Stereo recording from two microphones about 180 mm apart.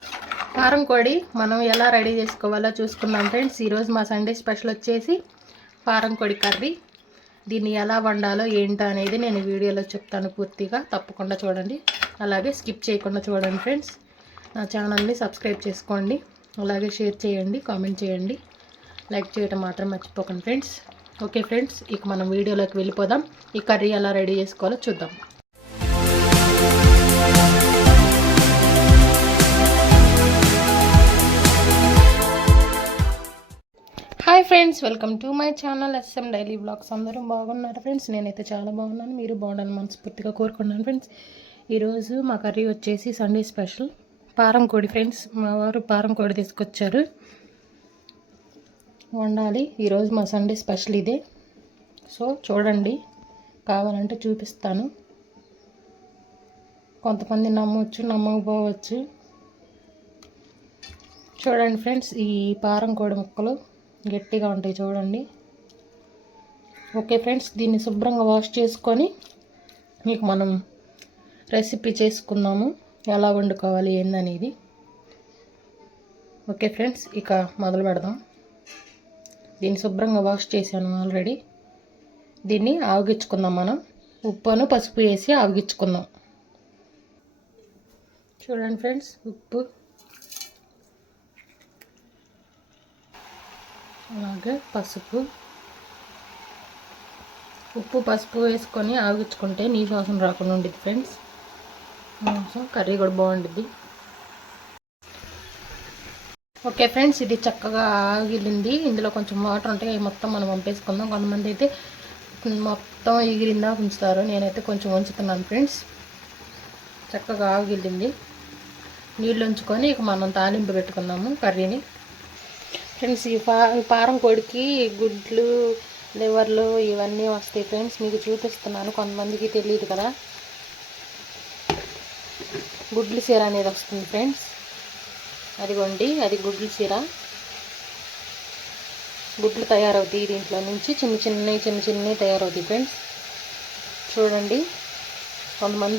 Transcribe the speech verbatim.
Form కోడి మనం ఎలా రెడీ చేసుకోవాలో చూసుకుందాం ఫ్రెండ్స్. ఈరోజు మా సండే స్పెషల్ వచ్చేసి ఫారం కోడి కర్రీ. దీన్ని ఎలా వండాలో ఏంటో అనేది నేను వీడియోలో చెప్తాను పూర్తిగా, తప్పకుండా చూడండి. అలాగే స్కిప్ చేయకుండా చూడండి ఫ్రెండ్స్. నా ఛానల్ని సబ్స్క్రైబ్ చేసుకోండి, అలాగే షేర్ చేయండి, కామెంట్ చేయండి, లైక్ చేయడం మాత్రం మర్చిపోకండి ఫ్రెండ్స్. ఓకే ఫ్రెండ్స్, ఇక మనం వీడియోలోకి వెళ్ళిపోదాం. ఈ కర్రీ ఎలా రెడీ చేసుకోవాలో చూద్దాం. Hi friends, welcome to my channel S M daily blogs. అందరూ బాగున్నారు ఫ్రెండ్స్. నేనైతే చాలా బాగున్నాను, మీరు బాగుండాలని మనస్ఫూర్తిగా కోరుకున్నాను ఫ్రెండ్స్. ఈరోజు మా కర్రీ వచ్చేసి సండే స్పెషల్ ఫారం కోడి ఫ్రెండ్స్. మా వారు ఫారం కోడి తీసుకొచ్చారు, వండాలి. ఈరోజు మా సండే స్పెషల్ ఇదే. సో చూడండి, కావాలంటే చూపిస్తాను. కొంతమంది నమ్మవచ్చు, నమ్మకపోవచ్చు. చూడండి ఫ్రెండ్స్, ఈ ఫారం కోడి ముక్కలు గట్టిగా ఉంటాయి చూడండి. ఓకే ఫ్రెండ్స్, దీన్ని శుభ్రంగా వాష్ చేసుకొని మీకు మనం రెసిపీ చేసుకుందాము, ఎలా వండుకోవాలి ఏందనేది. ఓకే ఫ్రెండ్స్, ఇక మొదలు పెడదాం. దీన్ని శుభ్రంగా వాష్ చేశాను ఆల్రెడీ. దీన్ని ఆవగించుకుందాం మనం. ఉప్పును పసుపు వేసి ఆవగించుకుందాం. చూడండి ఫ్రెండ్స్, ఉప్పు అలాగే పసుపు ఉప్పు పసుపు వేసుకొని ఆవిగించుకుంటే నీసు వాసన రాకుండా ఉండేది ఫ్రెండ్స్. కొంచెం కర్రీ కూడా బాగుంటుంది. ఓకే ఫ్రెండ్స్, ఇది చక్కగా ఆగిలింది. ఇందులో కొంచెం వాటర్ ఉంటాయి, అవి మొత్తం మనం పంపేసుకుందాం. కొంతమంది అయితే మొత్తం ఎగిరిందా ఉంచుతారు, నేనైతే కొంచెం ఉంచుతున్నాను ఫ్రెండ్స్. చక్కగా ఆగిలింది. నీళ్ళు ఉంచుకొని ఇక మనం తాలింపు పెట్టుకుందాము కర్రీని ఫ్రెండ్స్. ఈ పా ఫారం కోడికి గుడ్లు, లివర్లు ఇవన్నీ వస్తాయి ఫ్రెండ్స్. మీకు చూపిస్తున్నాను, కొంతమందికి తెలియదు కదా. గుడ్లు సీర అనేది వస్తుంది ఫ్రెండ్స్. అదిగోండి, అది గుడ్లు సీర. గుడ్లు తయారవుతాయి దీంట్లో నుంచి, చిన్న చిన్నవి చిన్న చిన్నవి తయారవుతాయి ఫ్రెండ్స్. చూడండి, కొంతమంది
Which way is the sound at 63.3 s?
15° right (ahead or behind).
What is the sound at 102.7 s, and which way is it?
Speech, 25° right (ahead or behind).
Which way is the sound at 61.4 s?
25° right (ahead or behind).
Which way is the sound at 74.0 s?
15° right (ahead or behind).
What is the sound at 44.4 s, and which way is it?
A woman's voice, 60° right (ahead or behind).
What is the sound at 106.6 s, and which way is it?
Speech, 5° right (ahead or behind).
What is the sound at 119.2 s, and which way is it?
Speech, 5° right (ahead or behind).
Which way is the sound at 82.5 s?
15° right (ahead or behind).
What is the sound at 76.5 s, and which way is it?
Speech, 10° right (ahead or behind).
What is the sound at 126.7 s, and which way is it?
Speech, 20° right (ahead or behind).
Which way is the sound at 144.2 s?
25° right (ahead or behind).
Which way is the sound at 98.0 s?
25° right (ahead or behind).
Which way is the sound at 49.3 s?
20° right (ahead or behind).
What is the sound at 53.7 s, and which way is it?
Speech, 15° right (ahead or behind).